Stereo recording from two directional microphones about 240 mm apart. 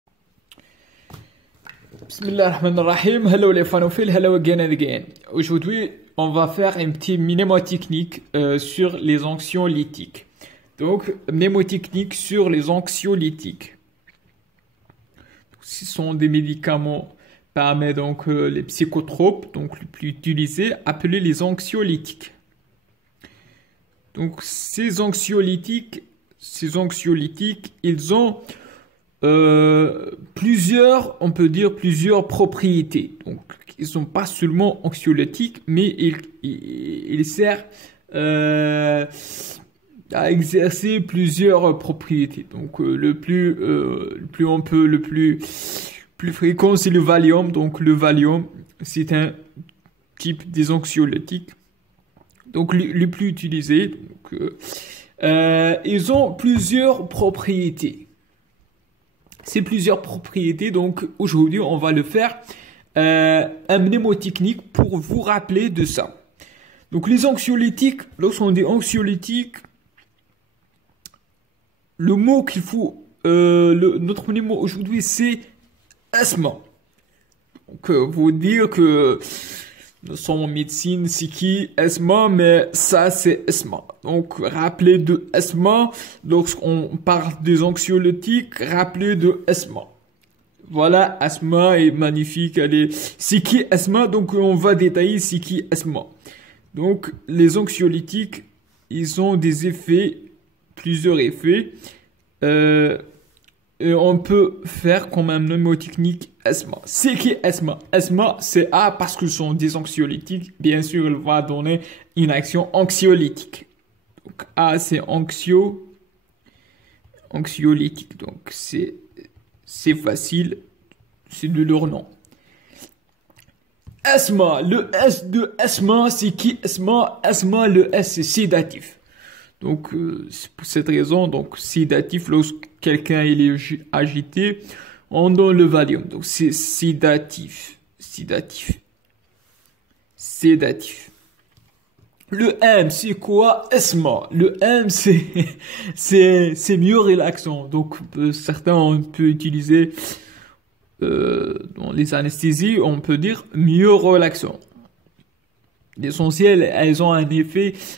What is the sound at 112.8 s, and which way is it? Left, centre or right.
Speech, right.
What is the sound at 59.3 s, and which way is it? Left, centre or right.
Speech, right.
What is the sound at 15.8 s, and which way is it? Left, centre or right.
Speech, right.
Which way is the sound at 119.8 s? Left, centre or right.
Right.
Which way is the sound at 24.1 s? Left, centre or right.
Right.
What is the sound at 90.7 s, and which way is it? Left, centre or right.
Speech, right.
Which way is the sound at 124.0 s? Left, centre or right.
Right.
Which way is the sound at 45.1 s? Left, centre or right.
Right.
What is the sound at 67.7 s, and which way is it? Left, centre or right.
Speech, right.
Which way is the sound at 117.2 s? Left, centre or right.
Right.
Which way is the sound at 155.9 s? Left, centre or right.
Right.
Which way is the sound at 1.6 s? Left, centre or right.
Centre.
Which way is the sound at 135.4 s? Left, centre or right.
Right.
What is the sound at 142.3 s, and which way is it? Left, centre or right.
Speech, right.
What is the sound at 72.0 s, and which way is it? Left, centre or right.
Speech, right.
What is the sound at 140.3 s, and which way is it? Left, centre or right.
Speech, right.